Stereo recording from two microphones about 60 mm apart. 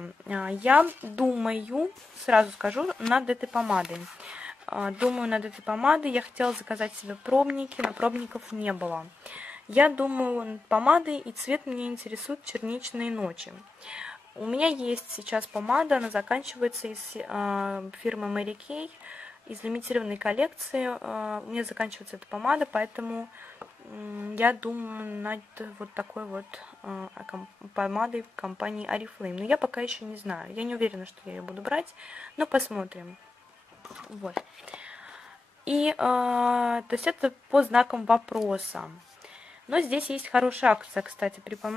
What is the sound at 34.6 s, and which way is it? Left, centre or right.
Whispering, right.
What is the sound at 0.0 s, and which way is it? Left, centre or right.
Speech, right.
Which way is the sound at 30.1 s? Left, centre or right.
Right.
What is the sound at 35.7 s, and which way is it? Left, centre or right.
Speech, centre.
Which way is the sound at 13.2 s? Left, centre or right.
Centre.